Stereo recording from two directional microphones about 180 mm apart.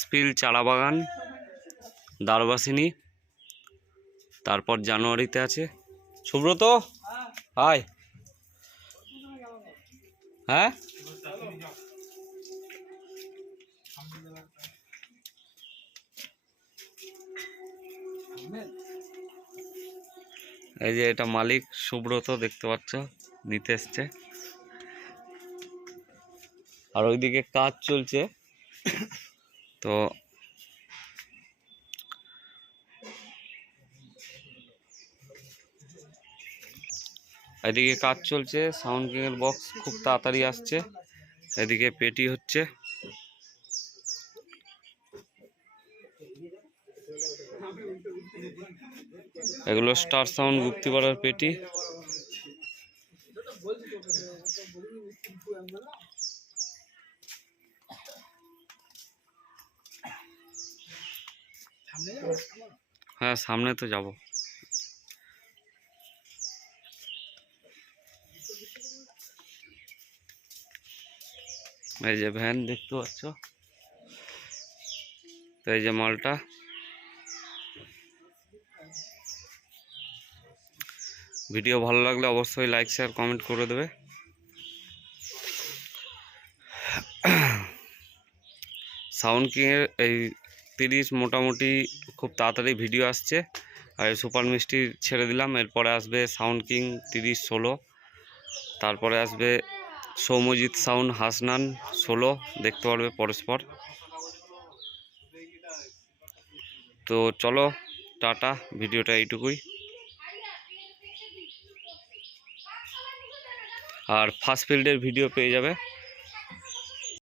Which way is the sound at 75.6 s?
10° left (ahead or behind).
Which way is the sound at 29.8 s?
5° left (ahead or behind).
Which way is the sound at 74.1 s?
20° left (ahead or behind).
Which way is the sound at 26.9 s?
10° right (ahead or behind).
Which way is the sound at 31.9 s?
10° left (ahead or behind).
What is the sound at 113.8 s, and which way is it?
Speech, 10° left (ahead or behind).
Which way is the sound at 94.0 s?
15° left (ahead or behind).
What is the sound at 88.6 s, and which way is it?
Bird, 10° left (ahead or behind).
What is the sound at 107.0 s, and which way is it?
Speech, 15° left (ahead or behind).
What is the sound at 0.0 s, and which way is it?
Speech, 10° left (ahead or behind).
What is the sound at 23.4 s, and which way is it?
Speech, 10° left (ahead or behind).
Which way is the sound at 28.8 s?
80° left.